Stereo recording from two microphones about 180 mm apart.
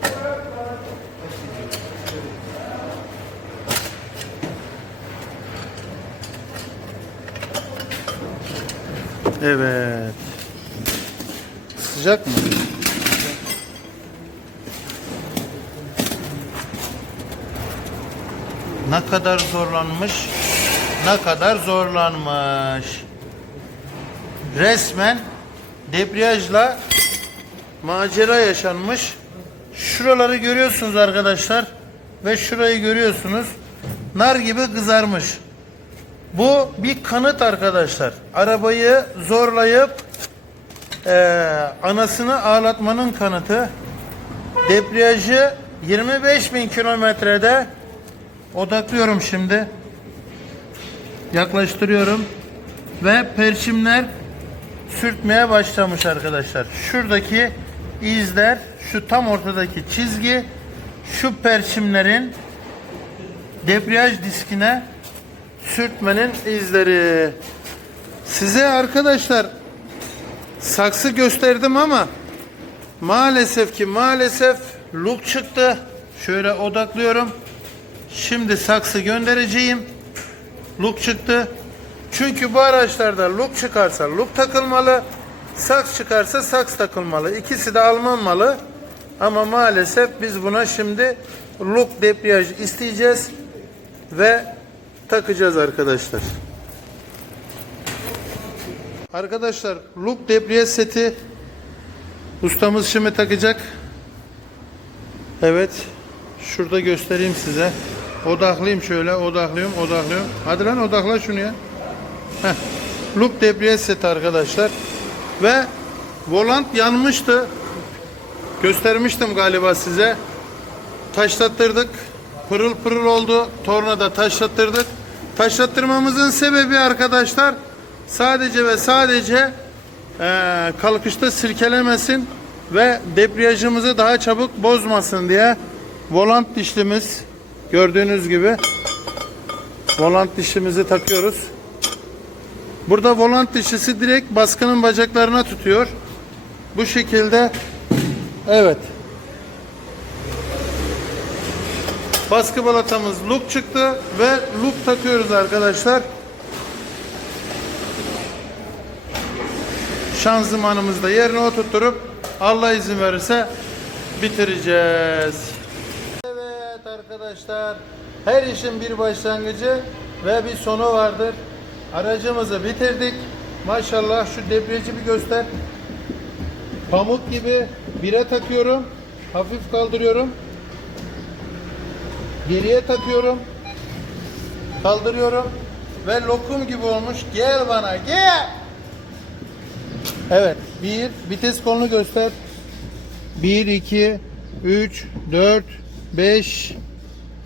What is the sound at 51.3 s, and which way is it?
A man's voice, 5° right (ahead or behind).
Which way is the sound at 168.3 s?
5° right (ahead or behind).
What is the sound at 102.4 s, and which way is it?
A man's voice, centre (ahead or behind).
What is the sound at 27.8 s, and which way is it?
A man's voice, 10° right (ahead or behind).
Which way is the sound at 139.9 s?
10° right (ahead or behind).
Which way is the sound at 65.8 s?
10° right (ahead or behind).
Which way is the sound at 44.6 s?
10° right (ahead or behind).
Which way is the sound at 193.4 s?
45° left (ahead or behind).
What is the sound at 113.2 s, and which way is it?
A man's voice, centre (ahead or behind).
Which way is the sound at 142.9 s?
10° right (ahead or behind).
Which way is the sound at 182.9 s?
30° left (ahead or behind).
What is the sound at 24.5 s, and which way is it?
Speech, 5° right (ahead or behind).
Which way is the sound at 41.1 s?
15° right (ahead or behind).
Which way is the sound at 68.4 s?
Centre (ahead or behind).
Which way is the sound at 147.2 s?
20° right (ahead or behind).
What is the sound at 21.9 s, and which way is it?
Speech, centre (ahead or behind).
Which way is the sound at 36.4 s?
10° right (ahead or behind).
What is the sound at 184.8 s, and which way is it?
Speech, 20° left (ahead or behind).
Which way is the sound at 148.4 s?
30° right (ahead or behind).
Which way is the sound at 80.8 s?
Centre (ahead or behind).